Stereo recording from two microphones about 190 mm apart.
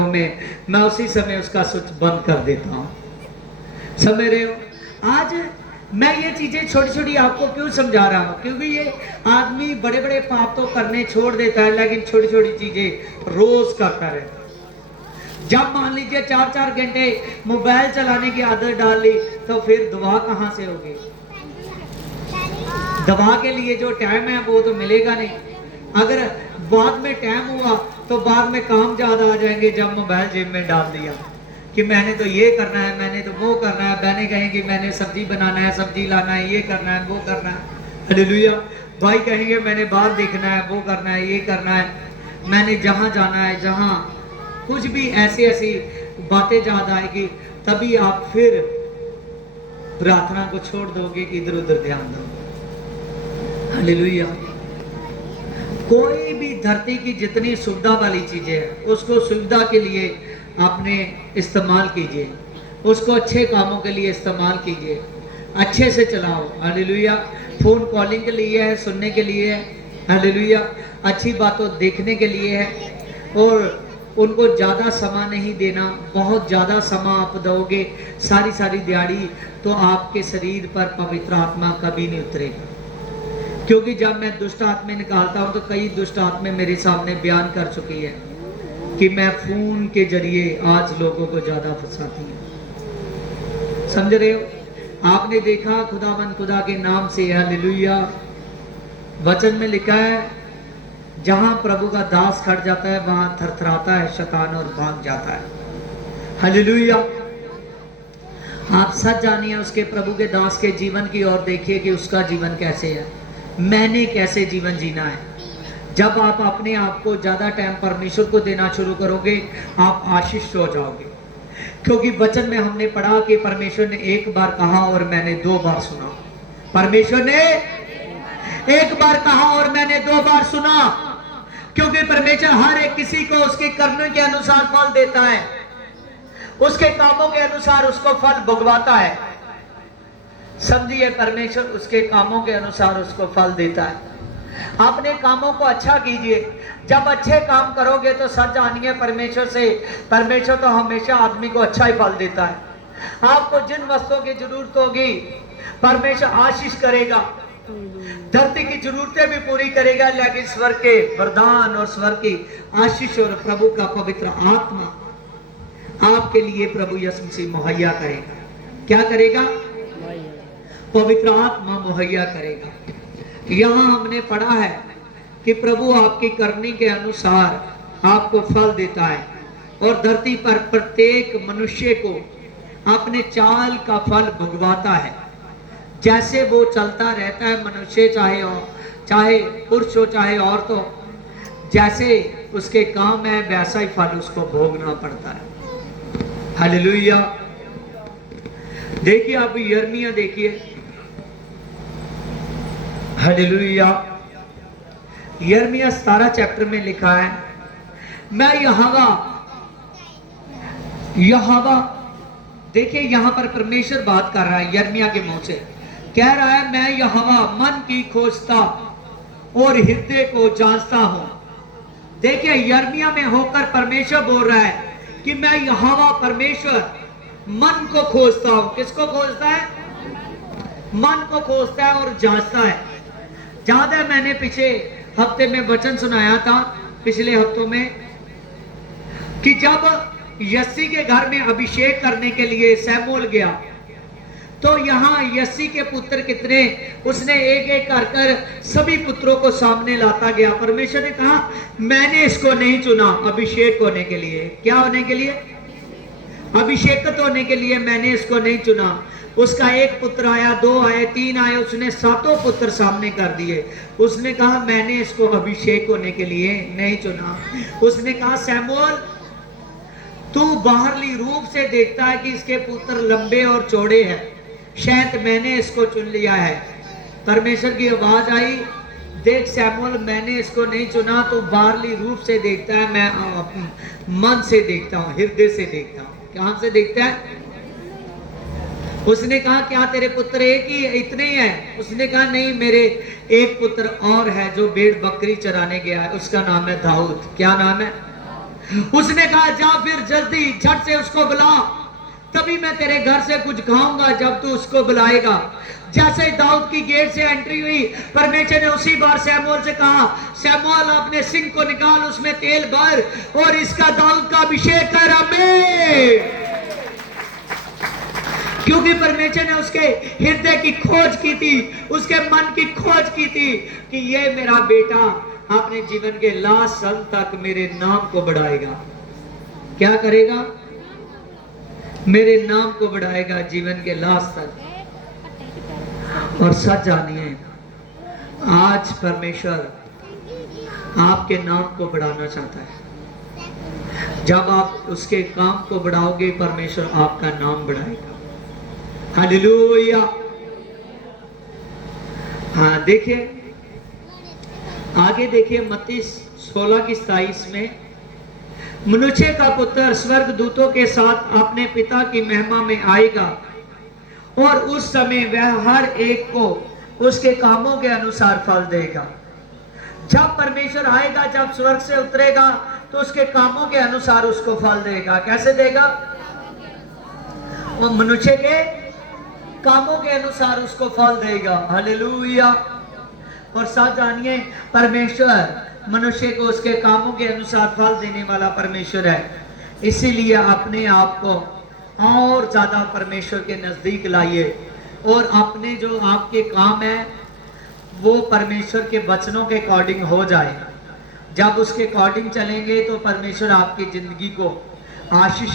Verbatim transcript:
में मैं उसी समय उसका स्विच बंद कर देता हूँ। समझ रहे हो? आज मैं ये चीजें छोटी छोटी आपको क्यों समझा रहा हूँ, क्योंकि ये आदमी बड़े बड़े पाप तो करने छोड़ देता है, लेकिन छोटी छोटी चीजें रोज करता रहता है। जब मान लीजिए चार चार घंटे मोबाइल चलाने की आदत डाल ली, तो फिर दुआ कहाँ से होगी? दवा के लिए जो टाइम है वो तो मिलेगा नहीं। अगर बाद में टाइम हुआ तो बाद में काम ज्यादा आ जाएंगे, जब मोबाइल जेब में डाल दिया कि मैंने तो ये करना है, मैंने तो वो करना है, बहनें कहेंगी मैंने सब्जी बनाना है, सब्जी लाना है, ये करना है, वो करना है। हालेलुया। भाई कहेंगे मैंने बाहर देखना है, वो करना है, ये करना है, मैंने जहाँ जाना है, जहाँ कुछ भी ऐसी ऐसी बातें याद आएगी, तभी आप फिर प्रार्थना को छोड़ दोगे, इधर उधर ध्यान दोगे। हालेलुया। कोई भी धरती की जितनी सुविधा वाली चीजें हैं, उसको सुविधा के लिए आपने इस्तेमाल कीजिए, उसको अच्छे कामों के लिए इस्तेमाल कीजिए, अच्छे से चलाओ। हालेलुया। फोन कॉलिंग के लिए है, सुनने के लिए है। हालेलुया। अच्छी बातों देखने के लिए है, और उनको ज़्यादा समय नहीं देना। बहुत ज़्यादा समय आप दोगे सारी सारी दिहाड़ी, तो आपके शरीर पर पवित्र आत्मा कभी नहीं उतरेगा। क्योंकि जब मैं दुष्ट आत्मा निकालता हूँ, तो कई दुष्ट आत्मा मेरे सामने बयान कर चुकी है कि मैं फोन के जरिए आज लोगों को ज्यादा फंसाती हूँ। समझ रहे हो? आपने देखा खुदावन खुदा के नाम से, हालेलुया, वचन में लिखा है जहां प्रभु का दास खड़ जाता है वहां थरथराता है शैतान और भाग जाता है। हालेलुया। आप सच जानिए उसके प्रभु के दास के जीवन की और देखिए कि उसका जीवन कैसे है, मैंने कैसे जीवन जीना है। जब आप अपने आप को ज्यादा टाइम परमेश्वर को देना शुरू करोगे, आप आशीष हो जाओगे। क्योंकि वचन में हमने पढ़ा कि परमेश्वर ने एक बार कहा और मैंने दो बार सुना। परमेश्वर ने एक बार कहा और मैंने दो बार सुना। क्योंकि परमेश्वर हर एक किसी को उसके करने के अनुसार फल देता है, उसके कामों के अनुसार उसको फल भुगवाता है। समझिए, परमेश्वर उसके कामों के अनुसार उसको फल देता है। अपने कामों को अच्छा कीजिए। जब अच्छे काम करोगे तो सच जानिए परमेश्वर से, परमेश्वर तो हमेशा आदमी को अच्छा ही फल देता है। आपको जिन वस्तुओं की जरूरत होगी परमेश्वर आशीष करेगा, धरती की जरूरतें भी पूरी करेगा, लेकिन स्वर्ग के वरदान और स्वर्ग की आशीष और प्रभु का पवित्र आत्मा आपके लिए प्रभु यीशु मसीह मुहैया करेगा। क्या करेगा? पवित्र आत्मा मुहैया करेगा। यहाँ हमने पढ़ा है कि प्रभु आपकी करनी के अनुसार आपको फल देता है, और धरती पर प्रत्येक मनुष्य को अपने चाल का फल भुगवाता है। जैसे वो चलता रहता है मनुष्य, चाहे और चाहे पुरुष हो चाहे औरत हो, जैसे उसके काम है वैसा ही फल उसको भोगना पड़ता है। हालेलुया। देखिए आप यिर्मयाह देखिए। हालेलुया। यिर्मयाह सतारह चैप्टर में लिखा है, मैं यहोवा यहोवा, देखिए यहां पर परमेश्वर बात कर रहा है यिर्मयाह के मुंह से, कह रहा है मैं यहोवा मन की खोजता और हृदय को जांचता हूं। देखिए यिर्मयाह में होकर परमेश्वर बोल रहा है कि मैं यहोवा परमेश्वर मन को खोजता हूं। किसको खोजता है? मन को खोजता है और जांचता है। ज्यादा मैंने पिछले हफ्ते में वचन सुनाया था, पिछले हफ्तों में, कि जब यस्सी के घर में अभिषेक करने के लिए शमूएल गया तो यहां यस्सी के पुत्र कितने, उसने एक एक कर कर सभी पुत्रों को सामने लाता गया। परमेश्वर ने कहा मैंने इसको नहीं चुना अभिषेक होने के लिए। क्या होने के लिए? अभिषेकित होने के लिए मैंने इसको नहीं चुना। उसका एक पुत्र आया, दो आए, तीन आए, उसने सातों पुत्र सामने कर दिए। उसने कहा मैंने इसको अभिषेक होने के लिए नहीं चुना। उसने कहा शमूएल तू बाहरली रूप से देखता है कि इसके पुत्र लंबे और चौड़े हैं, शायद मैंने इसको चुन लिया है। परमेश्वर की आवाज आई, देख शमूएल मैंने इसको नहीं चुना, तो बाहरली रूप से देखता है, मैं मन से देखता हूं, हृदय से देखता हूं। कहां से देखता है? उसने कहा क्या तेरे पुत्र एक ही इतने ही हैं? उसने कहा नहीं, मेरे एक पुत्र और है जो भेड़ बकरी चराने गया है, उसका नाम है दाऊद। क्या नाम है? उसने कहा जा फिर जल्दी झट से उसको बुला, तभी मैं तेरे घर से कुछ खाऊंगा जब तू उसको बुलाएगा। जैसे दाऊद की गेट से एंट्री हुई, परमेश्वर ने उसी बार शमूएल से कहा शमूएल अपने सिंह को निकाल, उसमें तेल भर और इसका दाऊद का अभिषेक कर। आमीन। क्योंकि परमेश्वर ने उसके हृदय की खोज की थी, उसके मन की खोज की थी कि ये मेरा बेटा अपने जीवन के लास्ट साल तक मेरे नाम को बढ़ाएगा। क्या करेगा? मेरे नाम को बढ़ाएगा जीवन के लास्ट तक। और सच जानिए, आज परमेश्वर आपके नाम को बढ़ाना चाहता है। जब आप उसके काम को बढ़ाओगे, परमेश्वर आपका नाम बढ़ाएगा। हालेलुया। हाँ देखिए आगे देखिए, मत्ती सोलह की सताईस में, मनुष्य का पुत्र स्वर्ग दूतों के साथ अपने पिता की महिमा में आएगा और उस समय वह हर एक को उसके कामों के अनुसार फल देगा। जब परमेश्वर आएगा, जब स्वर्ग से उतरेगा, तो उसके कामों के अनुसार उसको फल देगा। कैसे देगा? वो मनुष्य के कामों के अनुसार उसको फल देगा। हालेलुया। और साथ जानिए, परमेश्वर मनुष्य को उसके कामों के अनुसार फल देने वाला परमेश्वर है। इसीलिए अपने आप को और ज्यादा परमेश्वर के नजदीक लाइए और अपने जो आपके काम है वो परमेश्वर के वचनों के अकॉर्डिंग हो जाए। जब उसके अकॉर्डिंग चलेंगे तो परमेश्वर आपकी जिंदगी को आशीष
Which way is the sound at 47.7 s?
60° left (ahead or behind).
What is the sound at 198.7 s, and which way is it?
A man's voice, 65° left (ahead or behind).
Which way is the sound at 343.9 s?
60° left (ahead or behind).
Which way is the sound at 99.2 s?
60° left (ahead or behind).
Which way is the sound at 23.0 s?
60° left (ahead or behind).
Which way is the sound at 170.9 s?
55° left (ahead or behind).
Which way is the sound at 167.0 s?
55° left (ahead or behind).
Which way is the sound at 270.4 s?
65° left (ahead or behind).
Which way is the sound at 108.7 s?
60° left (ahead or behind).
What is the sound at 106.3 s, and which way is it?
Speech, 60° left (ahead or behind).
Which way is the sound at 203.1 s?
60° left (ahead or behind).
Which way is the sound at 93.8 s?
60° left (ahead or behind).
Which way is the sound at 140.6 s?
65° left (ahead or behind).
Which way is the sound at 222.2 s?
55° left (ahead or behind).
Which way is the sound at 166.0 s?
55° left (ahead or behind).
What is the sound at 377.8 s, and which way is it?
A man's voice, 60° left (ahead or behind).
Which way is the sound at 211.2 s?
60° left (ahead or behind).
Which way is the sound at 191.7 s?
60° left (ahead or behind).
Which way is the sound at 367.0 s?
55° left (ahead or behind).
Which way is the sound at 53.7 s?
60° left (ahead or behind).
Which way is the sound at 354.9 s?
60° left (ahead or behind).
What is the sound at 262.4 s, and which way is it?
Speech, 65° left (ahead or behind).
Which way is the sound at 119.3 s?
60° left (ahead or behind).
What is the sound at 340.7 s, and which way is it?
Speech, 60° left (ahead or behind).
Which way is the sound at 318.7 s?
60° left (ahead or behind).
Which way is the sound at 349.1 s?
60° left (ahead or behind).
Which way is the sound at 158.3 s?
65° left (ahead or behind).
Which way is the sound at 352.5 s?
60° left (ahead or behind).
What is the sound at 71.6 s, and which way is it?
Speech, 60° left (ahead or behind).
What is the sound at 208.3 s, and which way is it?
A man's voice, 60° left (ahead or behind).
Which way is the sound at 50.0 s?
60° left (ahead or behind).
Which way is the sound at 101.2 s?
60° left (ahead or behind).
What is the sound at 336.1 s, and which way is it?
Speech, 65° left (ahead or behind).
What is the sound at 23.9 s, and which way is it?
A man's voice, 60° left (ahead or behind).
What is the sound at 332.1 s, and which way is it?
A man's voice, 60° left (ahead or behind).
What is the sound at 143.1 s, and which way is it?
A man's voice, 65° left (ahead or behind).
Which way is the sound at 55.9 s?
60° left (ahead or behind).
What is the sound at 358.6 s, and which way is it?
A man's voice, 60° left (ahead or behind).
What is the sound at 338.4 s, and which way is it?
Speech, 60° left (ahead or behind).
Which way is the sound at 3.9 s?
60° left (ahead or behind).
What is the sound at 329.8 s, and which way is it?
A man's voice, 60° left (ahead or behind).